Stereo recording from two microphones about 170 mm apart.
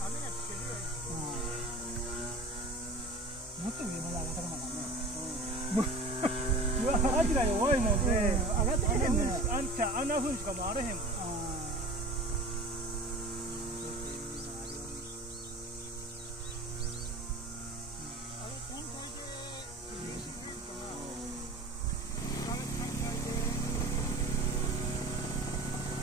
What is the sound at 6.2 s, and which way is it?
Mains hum, 35° right (ahead or behind).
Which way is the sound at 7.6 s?
40° right (ahead or behind).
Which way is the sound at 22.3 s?
20° left (ahead or behind).